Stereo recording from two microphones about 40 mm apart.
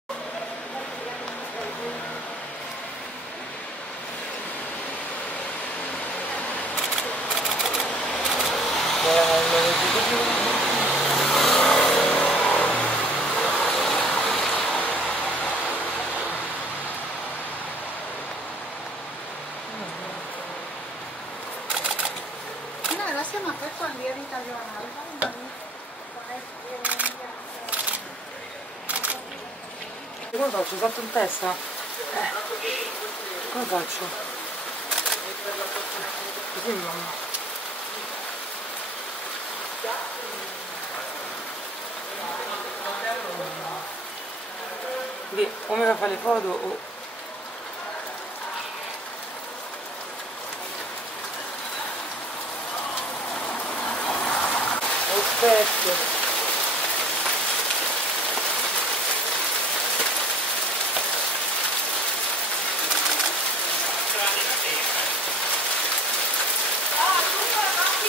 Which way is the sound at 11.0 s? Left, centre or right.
Centre.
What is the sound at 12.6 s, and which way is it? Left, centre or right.
Vehicle, left.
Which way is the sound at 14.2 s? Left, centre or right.
Centre.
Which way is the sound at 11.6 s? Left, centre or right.
Centre.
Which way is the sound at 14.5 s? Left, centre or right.
Left.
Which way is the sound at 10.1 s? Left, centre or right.
Left.